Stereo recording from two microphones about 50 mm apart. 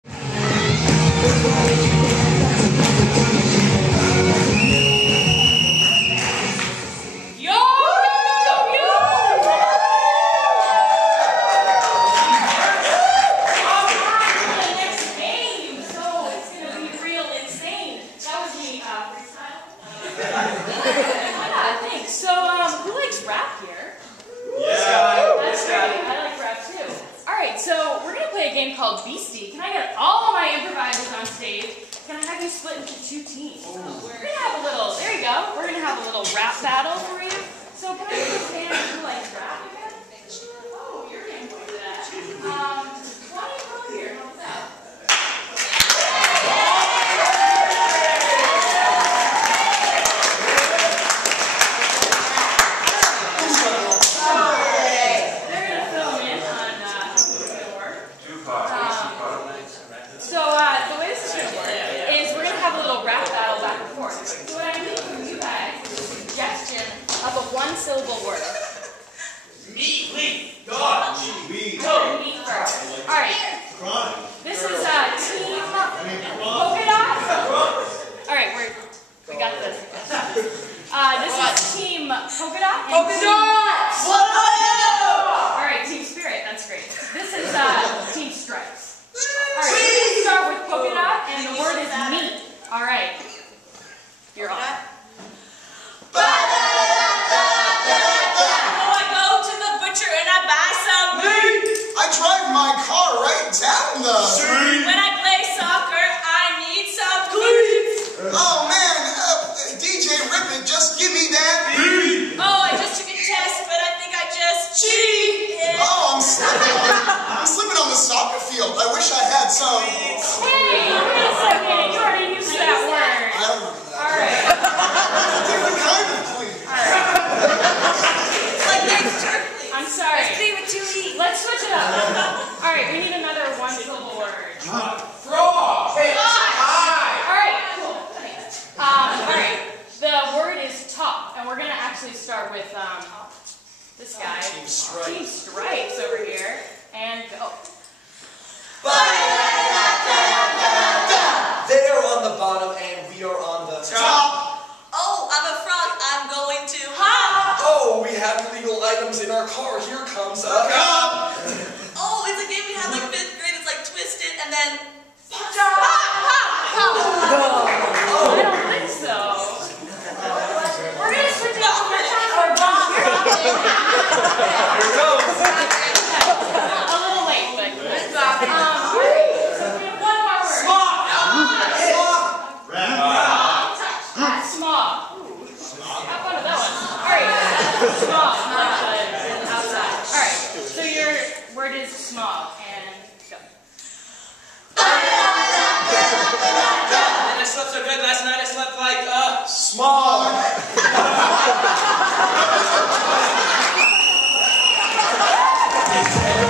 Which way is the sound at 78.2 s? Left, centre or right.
Right.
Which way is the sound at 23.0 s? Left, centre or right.
Right.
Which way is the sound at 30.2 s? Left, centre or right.
Right.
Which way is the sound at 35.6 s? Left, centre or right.
Right.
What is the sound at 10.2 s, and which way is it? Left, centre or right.
Music, right.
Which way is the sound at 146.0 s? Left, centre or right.
Right.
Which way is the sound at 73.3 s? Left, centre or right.
Centre.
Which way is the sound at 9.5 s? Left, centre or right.
Right.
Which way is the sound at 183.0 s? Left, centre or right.
Centre.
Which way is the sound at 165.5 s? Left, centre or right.
Centre.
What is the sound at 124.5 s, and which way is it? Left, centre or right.
Chuckle, right.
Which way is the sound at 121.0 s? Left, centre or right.
Right.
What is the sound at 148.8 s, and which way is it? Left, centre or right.
Choir, centre.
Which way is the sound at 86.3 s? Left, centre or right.
Right.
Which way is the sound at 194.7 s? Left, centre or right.
Centre.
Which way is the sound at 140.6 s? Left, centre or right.
Right.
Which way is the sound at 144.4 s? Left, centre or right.
Centre.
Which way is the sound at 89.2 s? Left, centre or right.
Centre.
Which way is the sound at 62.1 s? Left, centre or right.
Right.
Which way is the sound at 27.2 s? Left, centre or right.
Right.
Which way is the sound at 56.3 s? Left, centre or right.
Right.